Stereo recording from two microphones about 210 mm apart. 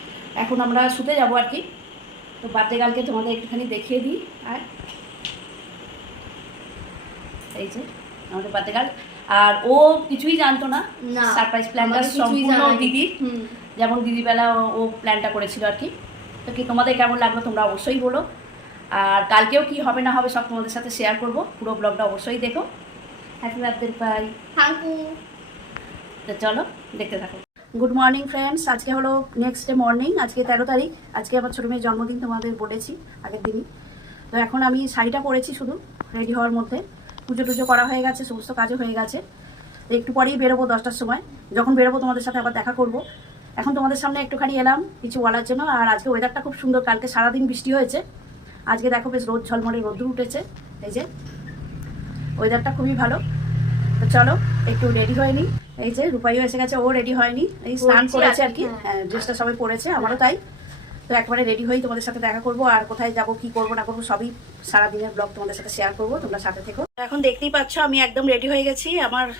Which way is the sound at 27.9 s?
20° right (ahead or behind).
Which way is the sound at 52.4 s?
15° right (ahead or behind).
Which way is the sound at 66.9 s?
15° right (ahead or behind).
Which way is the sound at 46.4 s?
15° right (ahead or behind).